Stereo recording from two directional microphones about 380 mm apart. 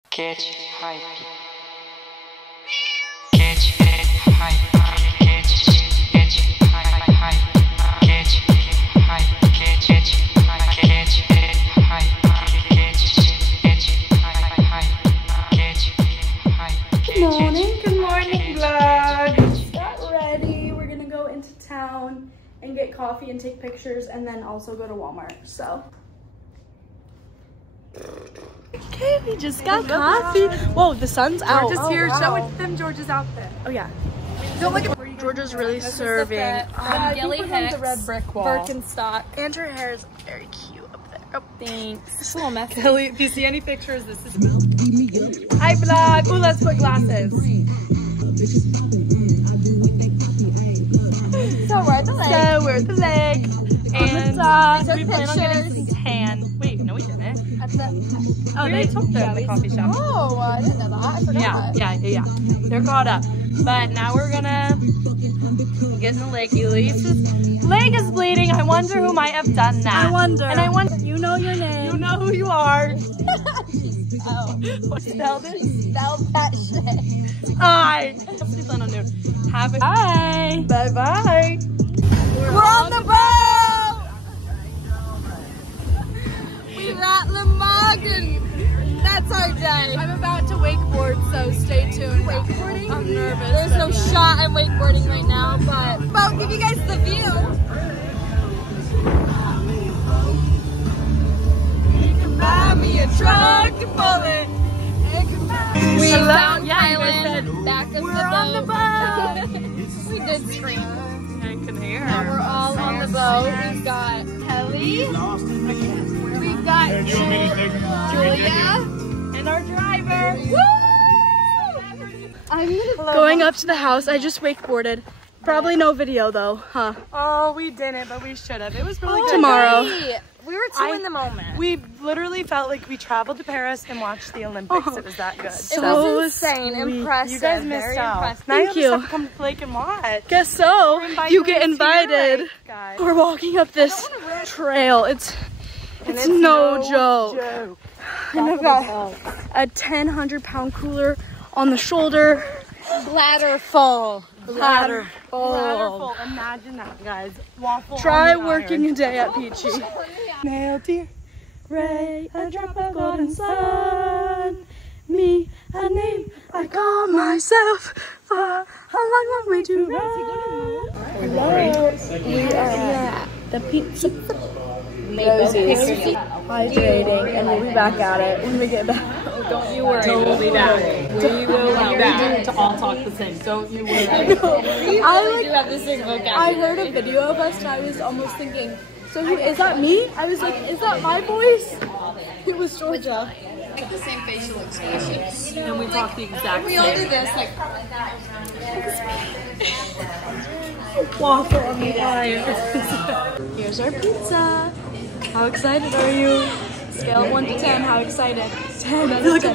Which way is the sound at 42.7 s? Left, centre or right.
Right.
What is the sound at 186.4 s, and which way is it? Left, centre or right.
A woman's voice, centre.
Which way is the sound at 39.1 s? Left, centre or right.
Centre.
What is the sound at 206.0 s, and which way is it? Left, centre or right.
A woman's voice, centre.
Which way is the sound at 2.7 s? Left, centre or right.
Centre.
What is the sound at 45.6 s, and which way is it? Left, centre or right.
A woman's voice, centre.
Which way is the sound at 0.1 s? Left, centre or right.
Centre.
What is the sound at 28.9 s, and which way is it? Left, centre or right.
A woman's voice, centre.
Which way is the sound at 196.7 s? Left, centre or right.
Centre.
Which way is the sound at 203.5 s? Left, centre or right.
Centre.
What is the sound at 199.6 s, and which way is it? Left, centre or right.
A woman's voice, centre.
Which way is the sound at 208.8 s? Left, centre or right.
Centre.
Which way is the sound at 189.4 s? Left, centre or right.
Centre.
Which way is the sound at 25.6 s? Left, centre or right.
Centre.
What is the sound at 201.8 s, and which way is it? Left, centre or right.
Speech, right.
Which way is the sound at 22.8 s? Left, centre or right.
Centre.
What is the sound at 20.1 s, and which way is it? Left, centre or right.
Music, centre.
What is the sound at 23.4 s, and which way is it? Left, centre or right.
A woman's voice, centre.